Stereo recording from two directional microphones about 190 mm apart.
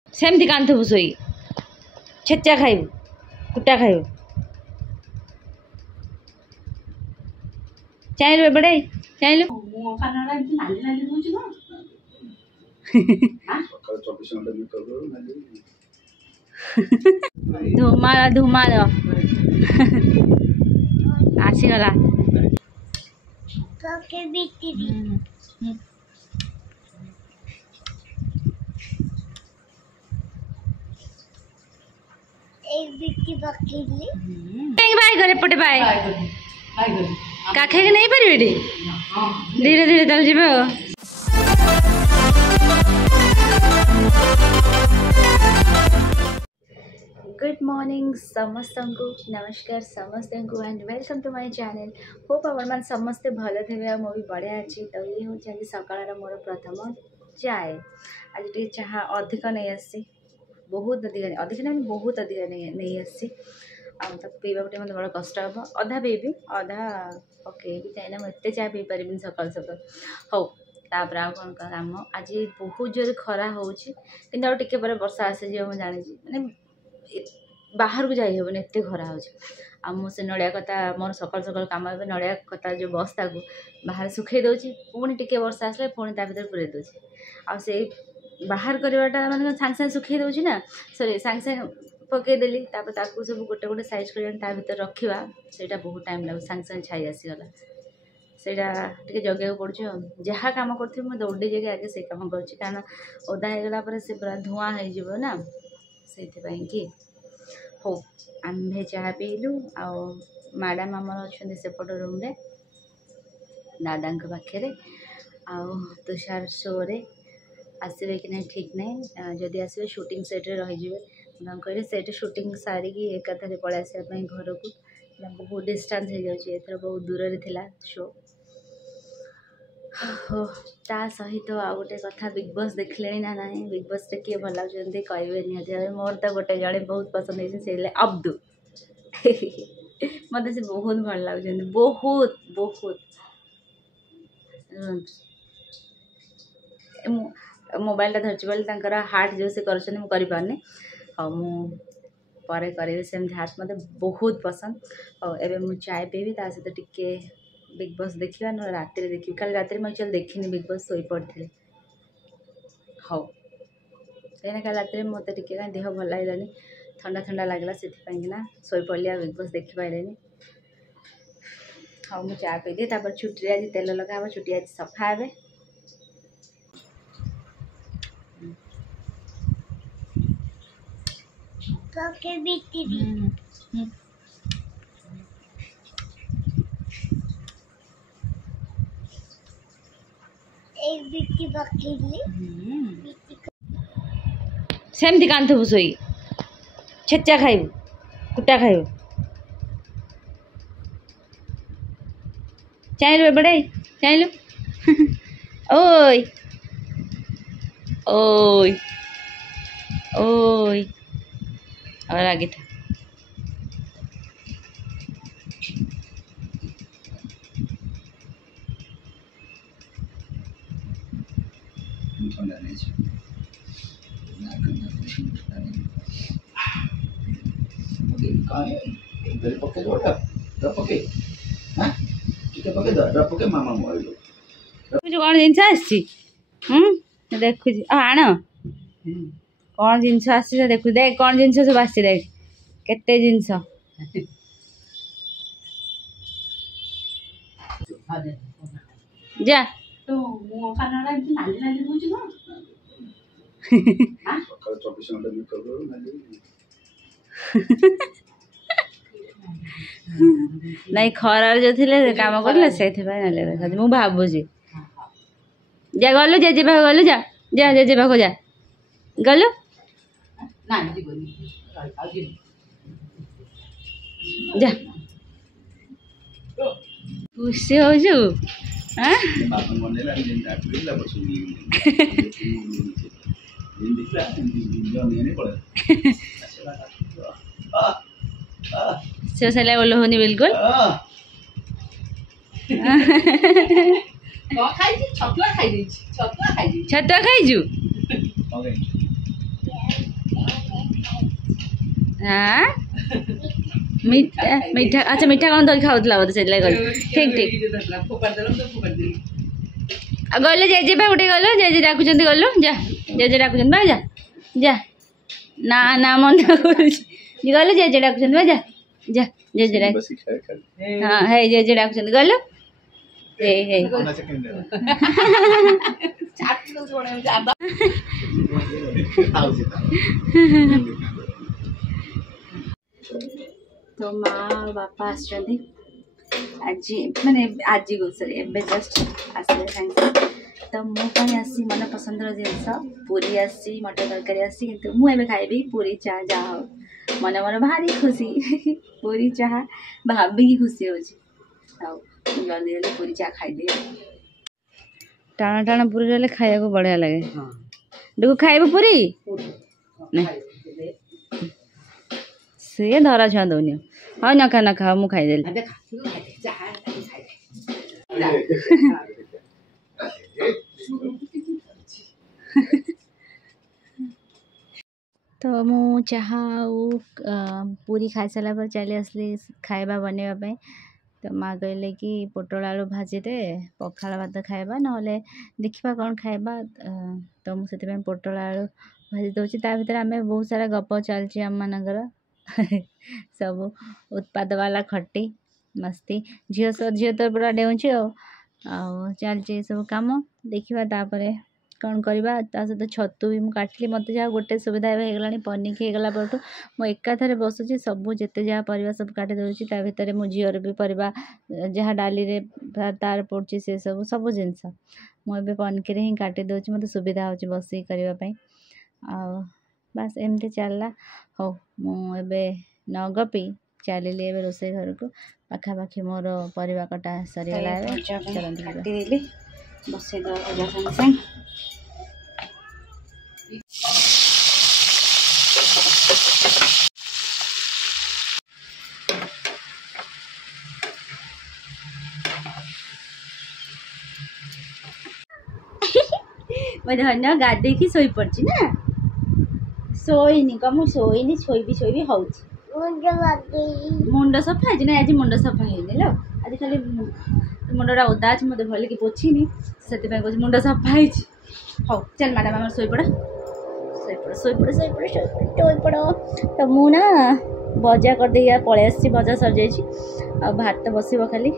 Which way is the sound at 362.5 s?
10° right (ahead or behind).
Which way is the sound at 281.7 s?
10° left (ahead or behind).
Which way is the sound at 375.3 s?
40° right (ahead or behind).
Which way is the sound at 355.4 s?
10° right (ahead or behind).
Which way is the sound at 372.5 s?
Centre (ahead or behind).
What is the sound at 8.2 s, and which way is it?
A woman's voice, centre (ahead or behind).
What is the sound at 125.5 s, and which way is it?
Speech, 10° left (ahead or behind).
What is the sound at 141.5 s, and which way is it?
Speech, 15° left (ahead or behind).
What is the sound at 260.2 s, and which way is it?
Speech, 10° left (ahead or behind).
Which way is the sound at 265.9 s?
5° right (ahead or behind).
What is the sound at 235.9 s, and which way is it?
Speech, 5° right (ahead or behind).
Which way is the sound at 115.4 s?
10° left (ahead or behind).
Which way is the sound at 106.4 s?
15° left (ahead or behind).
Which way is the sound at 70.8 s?
15° left (ahead or behind).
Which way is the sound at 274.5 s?
Centre (ahead or behind).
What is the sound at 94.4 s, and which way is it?
A woman's voice, 10° left (ahead or behind).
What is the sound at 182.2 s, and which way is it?
Speech, 5° left (ahead or behind).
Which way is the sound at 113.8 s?
10° left (ahead or behind).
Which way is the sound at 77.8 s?
10° left (ahead or behind).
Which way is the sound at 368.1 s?
5° left (ahead or behind).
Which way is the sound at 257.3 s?
5° right (ahead or behind).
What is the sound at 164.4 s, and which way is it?
Speech, 15° left (ahead or behind).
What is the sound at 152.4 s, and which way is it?
Speech, 10° left (ahead or behind).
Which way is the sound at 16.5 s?
10° right (ahead or behind).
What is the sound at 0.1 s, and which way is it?
Speech, 5° left (ahead or behind).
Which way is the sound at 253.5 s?
5° right (ahead or behind).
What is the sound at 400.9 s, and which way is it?
Speech, 20° right (ahead or behind).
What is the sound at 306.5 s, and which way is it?
A woman's voice, 5° left (ahead or behind).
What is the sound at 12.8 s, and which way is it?
Speech, 5° right (ahead or behind).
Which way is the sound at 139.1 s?
15° left (ahead or behind).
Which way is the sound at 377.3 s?
25° right (ahead or behind).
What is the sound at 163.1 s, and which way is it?
Speech, 25° left (ahead or behind).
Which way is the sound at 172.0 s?
15° left (ahead or behind).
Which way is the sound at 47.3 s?
15° left (ahead or behind).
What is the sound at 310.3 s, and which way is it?
A woman's voice, 5° left (ahead or behind).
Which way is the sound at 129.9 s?
15° left (ahead or behind).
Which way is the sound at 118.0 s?
10° left (ahead or behind).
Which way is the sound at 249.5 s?
Centre (ahead or behind).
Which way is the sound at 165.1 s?
10° left (ahead or behind).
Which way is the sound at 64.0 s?
15° left (ahead or behind).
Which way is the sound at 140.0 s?
10° left (ahead or behind).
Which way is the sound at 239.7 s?
15° right (ahead or behind).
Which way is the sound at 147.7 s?
10° left (ahead or behind).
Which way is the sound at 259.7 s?
Centre (ahead or behind).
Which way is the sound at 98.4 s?
10° left (ahead or behind).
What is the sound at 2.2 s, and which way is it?
Speech, 5° left (ahead or behind).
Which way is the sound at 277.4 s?
5° left (ahead or behind).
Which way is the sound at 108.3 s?
10° left (ahead or behind).